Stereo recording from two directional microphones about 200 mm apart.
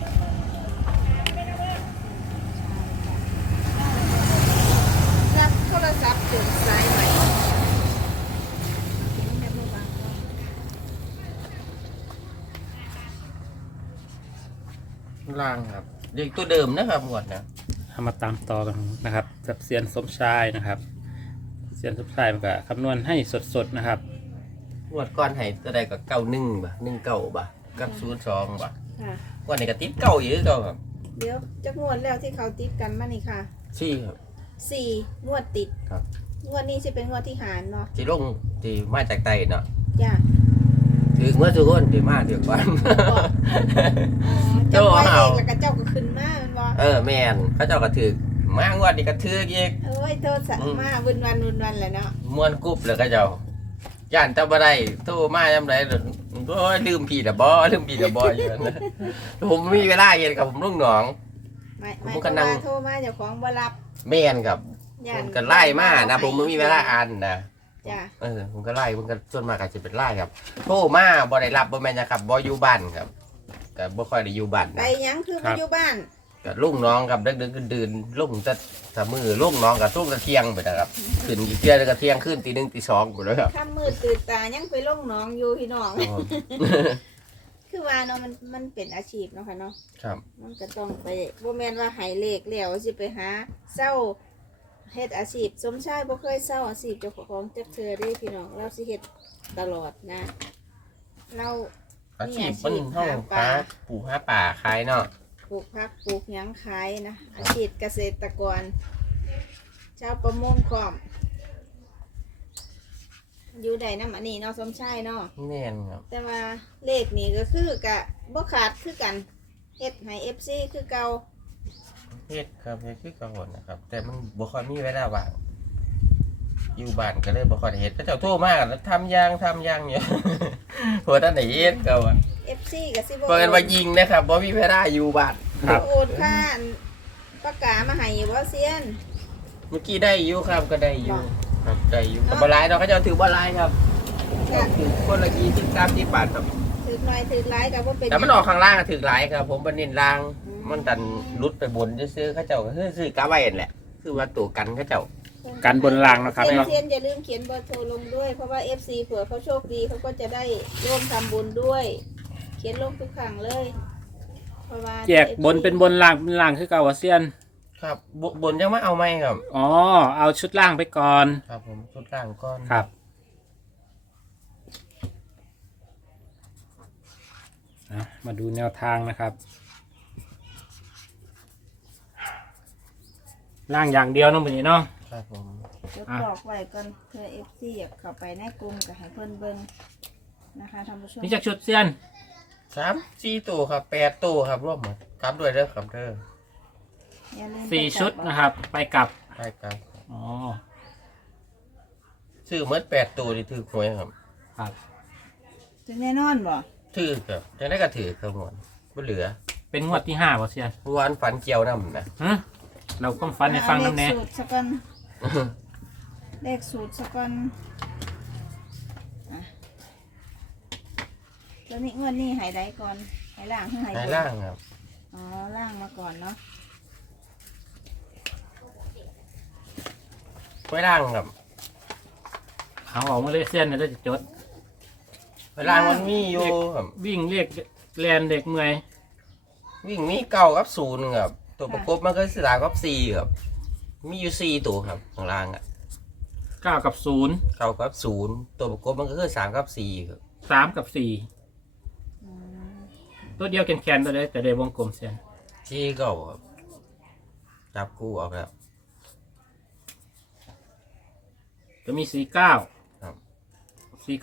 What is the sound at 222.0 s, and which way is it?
A woman's voice, 40° left (ahead or behind).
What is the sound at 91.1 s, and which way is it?
A woman's voice, 40° left (ahead or behind).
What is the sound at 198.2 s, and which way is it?
Speech, 5° right (ahead or behind).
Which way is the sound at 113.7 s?
35° left (ahead or behind).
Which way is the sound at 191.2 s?
5° right (ahead or behind).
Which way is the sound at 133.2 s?
5° left (ahead or behind).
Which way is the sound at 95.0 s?
40° left (ahead or behind).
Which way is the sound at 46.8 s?
10° left (ahead or behind).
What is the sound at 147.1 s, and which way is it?
A woman's voice, 40° left (ahead or behind).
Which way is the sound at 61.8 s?
40° left (ahead or behind).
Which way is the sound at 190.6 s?
40° left (ahead or behind).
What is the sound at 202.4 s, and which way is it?
Speech, 5° left (ahead or behind).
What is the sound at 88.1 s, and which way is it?
Speech, 40° left (ahead or behind).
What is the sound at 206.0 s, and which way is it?
A woman's voice, 40° left (ahead or behind).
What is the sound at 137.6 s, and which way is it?
A woman's voice, 40° left (ahead or behind).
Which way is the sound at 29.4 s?
5° left (ahead or behind).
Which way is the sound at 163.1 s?
30° left (ahead or behind).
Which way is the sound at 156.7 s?
30° left (ahead or behind).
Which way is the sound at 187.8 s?
40° left (ahead or behind).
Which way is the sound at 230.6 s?
5° left (ahead or behind).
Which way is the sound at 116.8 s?
35° left (ahead or behind).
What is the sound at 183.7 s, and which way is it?
Speech, 10° right (ahead or behind).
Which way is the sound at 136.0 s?
40° left (ahead or behind).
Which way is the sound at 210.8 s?
5° left (ahead or behind).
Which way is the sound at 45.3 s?
40° left (ahead or behind).